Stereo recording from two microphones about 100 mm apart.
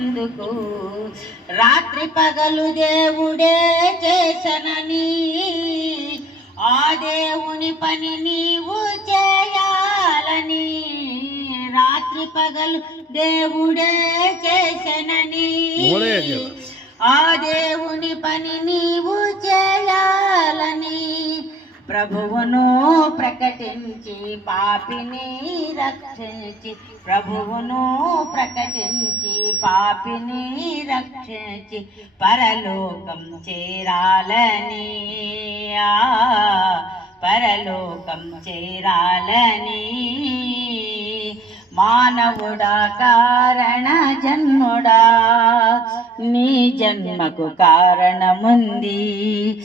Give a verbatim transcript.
రాత్రి పగలు దేవుడే చేసనని ఆ దేవుని పని నీవు చేయాలని రాత్రి పగలు దేవుడే చేసనని ఆ దేవుని పని నీవు చేయాలని ప్రభువును ప్రకటించి పాపిని రక్షించి ప్రభువును ప్రకటించి పాపిని రక్షించి పరలోకం చేరాలని ఆ పరలోకం చేరాలని మానవుడా కారణ జన్ముడా నీ జన్మకు కారణముంది.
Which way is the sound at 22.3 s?
55° left (ahead or behind).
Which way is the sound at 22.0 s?
35° left (ahead or behind).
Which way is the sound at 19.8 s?
25° left (ahead or behind).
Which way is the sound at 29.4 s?
20° left (ahead or behind).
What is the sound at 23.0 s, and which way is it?
Music, 40° left (ahead or behind).